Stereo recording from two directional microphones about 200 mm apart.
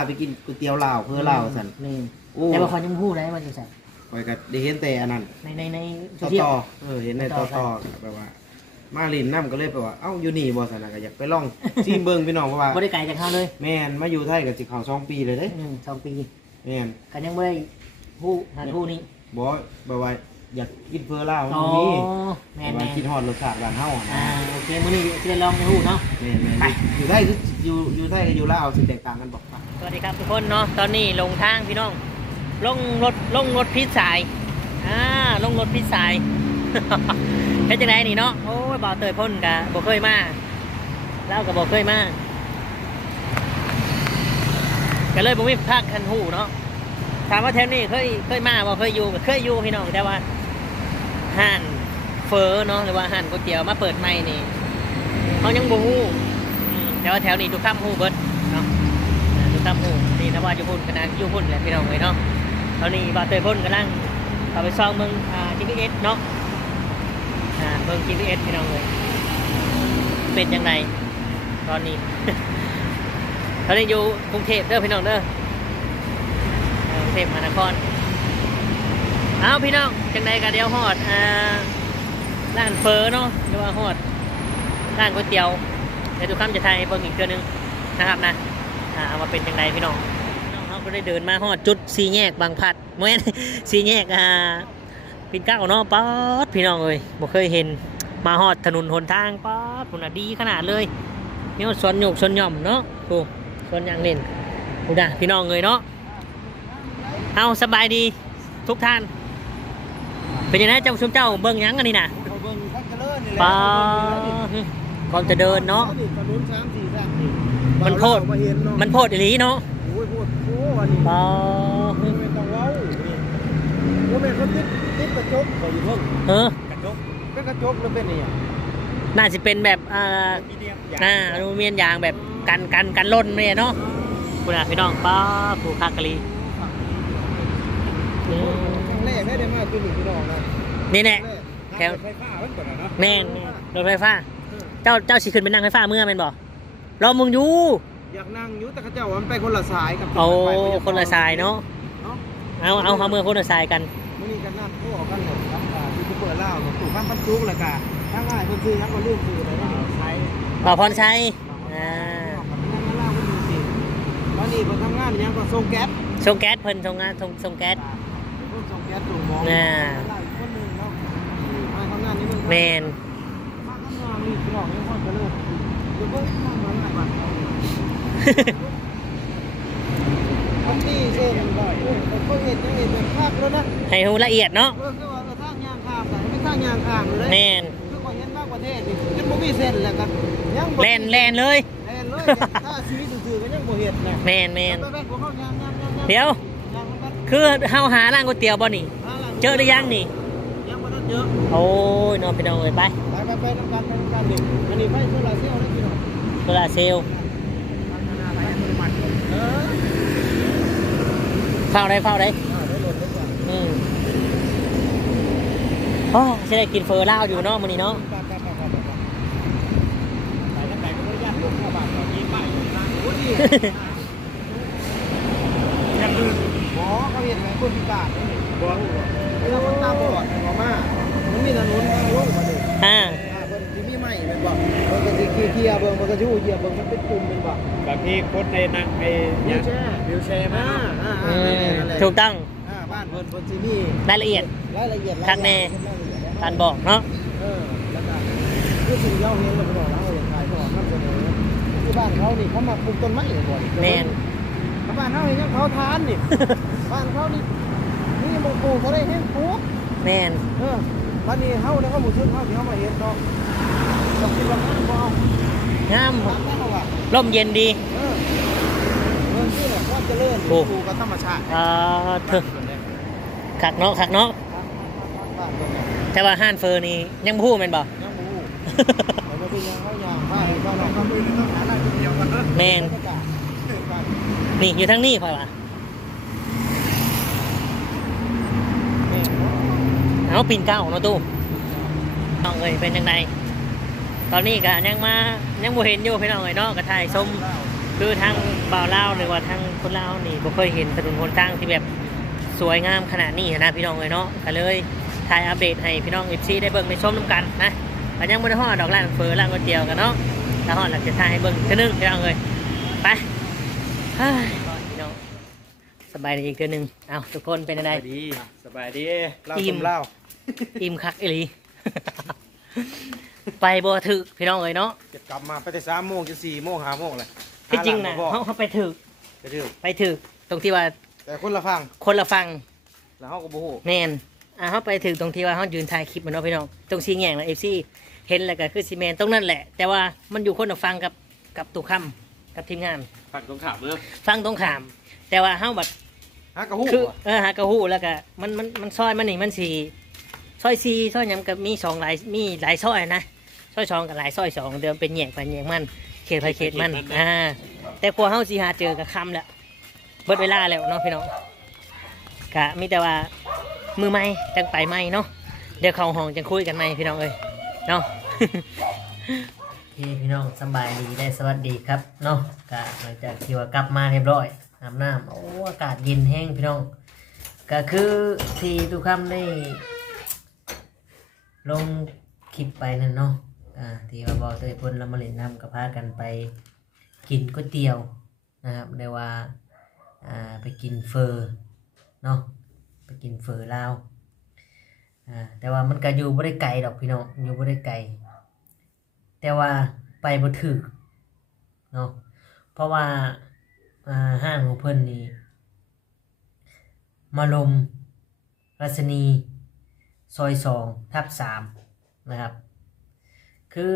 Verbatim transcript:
ไปกินก๋วยเตี๋ยวลาวเพื่อลาวสั่นนี่แต่ว่าเขายังพูดได้มันอยู่สั่นไปกับได้เห็นแต่อันนั้นในในในต่อต่อเออเห็นในต่อต่อแบบว่ามาลินน้ำก็เลยแปลว่าเอ้าอยู่นี่บ่สั่นก็อยากไปลองชิมเบิ้งพี่น้องเพราะว่าบ่ได้ไกลจากเขาเลยแม่นมาอยู่ไทยกับสิเขาสองปีเลยเด้อืมสองปีแม่นกันยังบ่ได้ผู้หาผู้นี้บ่แบบว่าอยากกินเพื่อลาวมีแม่นๆกินฮอดรสชาติบ้านเฮาอ่าโอเคมื้อนี้สิได้ลองไปฮู้เนาะแม่นๆอยู่ไทยอยู่อยู่ไทยกับอยู่ลาวสิแตกต่างกันบ่สวัสดีครับทุกคนเนาะตอนนี้ลงทางพี่น้องลงรถลงรถพิษสายอ่าลงรถพิษสายเฮ็ดจังได๋นี่เนาะโอ้ยบ่าวเตยพ่นก็บ่เคยมาลาวก็บ่เคยมาก็เลยบ่มีภาคคันฮู้เนาะถามว่าแถวนี้เคยเคยมาบ่เคยอยู่ก็เคยอยู่พี่น้องแต่ว่าห้านเฟอเนาะหรือว่าห้านก๋วยเตี๋ยวมาเปิดใหม่นี่เฮายังบ่ฮู้แต่ว่าแถวนี้ทุกค่ำฮู้เบิดเนาะทุกค่ำฮู้นี่นะว่าอยู่พุ่นขนาดอยู่พุ่นแหละพี่น้องเอ้ยเนาะตอนนี้บ่าวเตยพ่นกำลังเข้าไปซ่อมเบิ่งอ่า จี พี เอส เนาะอ่าเบิ่ง จี พี เอส พี่น้องเอ้ยเป็นจังไดตอนนี้ ตอนนี้อยู่กรุงเทพเด้อพี่น้องเด้อกรุงเทพมหานครเอาพี่น้องจังไดก็เดี๋ยวฮอดอ่าร้านเฟอเนาะหรือว่าฮอดร้านก๋วยเตี๋ยวเดี๋ยวทุกคำจะถ่ายเบิ่งอีกเทื่อนึงนะครับนะอ่าเอามาเป็นจังไดพี่น้องน้องเขาก็ได้เดินมาฮอดจุดสี่แยกบางพลัดแม่นสี่แยกอ่าปิ่นเกล้าเนาะป๊อดพี่น้องเอ้ยบ่เคยเห็นมาฮอดถนนหนทางป๊อดพุ่นน่ะดีขนาดเลยนี่สวนหยกสวนหย่อมเนาะโอ้สวนยางเล่นดูด่าพี่น้องเอ้ยเนาะเอาสบายดีทุกท่านเป็นยังไงเจ้าชุมเจ้าเบิ้งยังกันนี่นะเบิ้งพักเจริญนี่แหละปาก่อนจะเดินเนาะมันโพดมันโพดอีหลีเนาะโอ้ยโพดโอ้อันนี้ปาไม่ต้องเว้าโอ้แม่เขาติดติดกระจกเขาอยู่เพิ่งเออกระจกเป็นกระจกแล้วเป็นอะไรน่าจะเป็นแบบอ่าอ่าอลูมิเนียมยางแบบกันกันกันล่นเนี่ยเนาะคุณอาพี่น้องป้าผูกคากะลีแรกได้ได้มากคือหนึ่งพี่น้องนะนี่แน่แถวไฟฟ้ามันก่อนนะแน่รถไฟฟ้าเจ้าเจ้าสิขึ้นไปนั่งไฟฟ้าเมื่อเป็นบ่เรามึงอยู่อยากนั่งอยู่แต่เขาเจ้ามันไปคนละสายกับโอ้คนละสายเนาะเอาเอาเอาเมื่อคนละสายกันมื่อนี้กันนั่งโอ้กันหมดครับยูทูบเบอร์เล่าถูกข้ามพันจุกเลยกันถ้าง่ายคนซื้อทั้งคนลืมซื้อเลยใช้บ่าวพรชัยอ่าตอนนี้คนทำงานยังก็ส่งแก๊สส่งแก๊สเพิ่นส่งงานส่งส่งแก๊สส่งแก๊สส่งหม้อน่ะคนนึงเนาะมาทำงานนี่มึงแม่นมาทำงานนี่พี่น้องยังพอจะเลิกเดี๋ยวเพิ่นทำมาหลายบาทอันนี้เช่นได้เขาเห็นยังเห็นแบบภาพแล้วนะให้ฮู้ละเอียดเนาะเออคือว่าทางยางข้ามน่ะไม่ทางยางข้ามเลยแม่นคือว่าเห็นต่างประเทศนี่ยังบ่มีเส้นแล้วกันยังแล่นแล่นเลยถ้าชีวิตซื่อๆก็ยังบ่เห็นนะแม่นแม่นเดี๋ยวคือเฮาหาร้านก๋วยเตี๋ยวบ่นี่เจอหรือยังนี่ยังบ่ทันเจอโอ้ยน้องพี่น้องเอ้ยไปไปไปทำการทำการนี่อันนี้ไฟโซลาร์เซลล์นะพี่น้องโซลาร์เซลล์เออเฝ้าได้เฝ้าได้อืมโอ้สิได้กินเฟอร์ลาวอยู่เนาะมื้อนี้เนาะ ยังคือหมอเขาเห็นไงคนพิการบ่แล้วคนตาบอดหมอมามันมีถนนทางลงมาดิอ่าเพิ่นสิมีไม้เป็นบ่เพิ่นก็สิเคลียร์เบิ่งเพิ่นก็สิเหยียบเบิ่งมันเป็นปุ่มเป็นบ่บางทีคนในนั่งไอ้วิวแชร์วิวแชร์มาอ่าๆถูกต้องอ่าบ้านเพิ่นเพิ่นสิมีรายละเอียดรายละเอียดทางแน่การบอกเนาะเออแล้วก็คือสิ่งเราเห็นแล้วก็บอกเราเห็นขายบอกนำเสนอที่บ้านเขานี่เขามาปลูกต้นไม้บ่แม่นบ้านเขานี่ยังเขาทานนี่บ้านเขานี่นี่บ่ปลูกเขาได้แห้งปลูกแม่นเออบ้านนี้เฮาเนี่ยเขาหมู่ชนเฮาที่เฮามาเห็นเนาะต้องคิดว่างามบ่งามลมเย็นดีเออเมืองที่เนี่ยก็เจริญปลูกกับธรรมชาติอ่าเถอะคักเนาะคักเนาะแต่ว่าห้านเฟอร์นี่ยังบ่ฮู้แม่นบ่ยังบ่ฮู้เอาไปยังเฮาย่างพาให้เขาน้องเขาไปต้องหาร้านเดียวกันเด้อแม่นนี่อยู่ทางนี้ค่อยว่าเอาปีนเก้าเนาะตู้น้องเอ้ยเป็นจังไดตอนนี้ก็ยังมายังบ่เห็นอยู่พี่น้องเอ้ยเนาะก็ถ่ายชมคือทางบ่าวลาวหรือว่าทางคนลาวนี่บ่เคยเห็นถนนหนทางที่แบบสวยงามขนาดนี้นะพี่น้องเอ้ยเนาะก็เลยถ่ายอัปเดตให้พี่น้อง เอฟ ซี ได้เบิ่งได้ชมนํกันนะก็ยังบ่ได้ฮอดดอกร้านเฟอร้านก๋วยเตี๋ยวกันเนาะถ้าฮอดแล้วจะถ่ายให้เบิ่งซื่อนึงพี่น้องเอ้ยไปพี่น้องสบายดีอีกเทื่อนึงเอ้าทุกคนเป็นจังได๋ดีสบายดีเล่าอิ่มเล่าอิ่มคักอีหลีไปบ่ถึกพี่น้องเอ้ยเนาะจะกลับมาไปแต่ สามโมงจน สี่โมง ห้าโมงเลยที่จริงน่ะเฮาเฮาไปถึกไปถึกไปถึกตรงที่ว่าแต่คนละฝั่งคนละฝั่งแล้วเฮาก็บ่ฮู้แม่นอ่าเฮาไปถึกตรงที่ว่าเฮายืนถ่ายคลิปมันเนาะพี่น้องตรงสี่แยกน่ะ เอฟ ซี เห็นแล้วก็คือซีเมนตรงนั้นแหละแต่ว่ามันอยู่คนละฝั่งกับกับตู่ค่ำกับทีมงานฝั่งตรงข้ามเด้อฝั่งตรงข้ามแต่ว่าเฮาบัดหากระหู้เออหากระหู้แล้วก็มันมันมันซอยมันนี่มันสี่ซอยสี่ซอยยังกับมีสองหลายมีหลายซอยนะซอยสองกับหลายซอยสองเดิมเป็นแยกไปแยกมันเขตไปเขตมันอ่าแต่กลัวเฮาสิหาเจอกับคำแล้วเบิดเวลาแล้วเนาะพี่น้องกะมีแต่ว่ามือไม้จังไปไม้เนาะเดี๋ยวเข้าห้องจังคุยกันไหมพี่น้องเอ้ยเนาะพี่น้องสบายดีได้สวัสดีครับเนาะกะหลังจากที่ว่ากลับมาเรียบร้อยอาบน้ำโอ้อากาศเย็นแห้งพี่น้องก็คือที่ทุกคำได้ลงคลิปไปนั่นเนาะอ่าที่ว่าบอกเตยพลละมาเล่นน้ำกับพากันไปกินก๋วยเตี๋ยวนะครับได้ว่าอ่าไปกินเฟอร์เนาะไปกินเฟอร์ลาวอ่าแต่ว่ามันก็อยู่บ่ได้ไกลดอกพี่น้องอยู่บ่ได้ไกลแต่ว่าไปบ่ถึกเนาะเพราะว่าอ่าห้างของเพิ่นนี่มาลมรัชนีซอยสองทับสามนะครับคือ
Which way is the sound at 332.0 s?
5° right (ahead or behind).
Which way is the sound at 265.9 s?
15° right (ahead or behind).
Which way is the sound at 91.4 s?
15° right (ahead or behind).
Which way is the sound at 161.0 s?
20° left (ahead or behind).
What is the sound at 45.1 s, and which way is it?
Speech, 5° left (ahead or behind).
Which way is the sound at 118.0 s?
Centre (ahead or behind).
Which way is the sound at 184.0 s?
5° left (ahead or behind).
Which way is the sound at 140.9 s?
5° left (ahead or behind).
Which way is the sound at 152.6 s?
25° left (ahead or behind).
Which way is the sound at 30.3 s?
Centre (ahead or behind).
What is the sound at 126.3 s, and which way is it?
Speech, 25° left (ahead or behind).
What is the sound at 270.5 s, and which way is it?
Speech, 25° left (ahead or behind).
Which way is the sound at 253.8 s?
15° right (ahead or behind).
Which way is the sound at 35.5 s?
5° right (ahead or behind).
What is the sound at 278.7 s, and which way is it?
Speech, 30° left (ahead or behind).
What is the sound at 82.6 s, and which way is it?
Speech, centre (ahead or behind).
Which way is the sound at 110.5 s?
5° left (ahead or behind).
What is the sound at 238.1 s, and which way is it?
Speech, centre (ahead or behind).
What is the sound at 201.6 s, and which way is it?
Speech, 20° left (ahead or behind).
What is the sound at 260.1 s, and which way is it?
Speech, 15° right (ahead or behind).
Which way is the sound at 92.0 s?
25° right (ahead or behind).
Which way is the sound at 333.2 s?
10° left (ahead or behind).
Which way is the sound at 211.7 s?
Centre (ahead or behind).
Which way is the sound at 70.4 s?
5° left (ahead or behind).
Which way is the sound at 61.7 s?
Centre (ahead or behind).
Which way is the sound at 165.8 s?
10° left (ahead or behind).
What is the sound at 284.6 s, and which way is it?
Speech, 25° left (ahead or behind).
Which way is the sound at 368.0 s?
Centre (ahead or behind).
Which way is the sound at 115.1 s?
15° left (ahead or behind).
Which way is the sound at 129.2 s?
15° left (ahead or behind).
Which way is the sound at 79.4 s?
5° left (ahead or behind).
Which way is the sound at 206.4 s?
30° left (ahead or behind).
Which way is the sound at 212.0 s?
15° left (ahead or behind).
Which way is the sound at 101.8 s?
20° right (ahead or behind).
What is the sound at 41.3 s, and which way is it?
Speech, 15° left (ahead or behind).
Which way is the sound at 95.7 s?
15° right (ahead or behind).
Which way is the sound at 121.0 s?
20° left (ahead or behind).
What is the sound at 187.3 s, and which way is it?
Speech, 5° left (ahead or behind).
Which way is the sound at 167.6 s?
20° left (ahead or behind).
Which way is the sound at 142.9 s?
25° left (ahead or behind).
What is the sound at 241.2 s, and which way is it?
Speech, 15° left (ahead or behind).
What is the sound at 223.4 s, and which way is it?
Speech, 20° left (ahead or behind).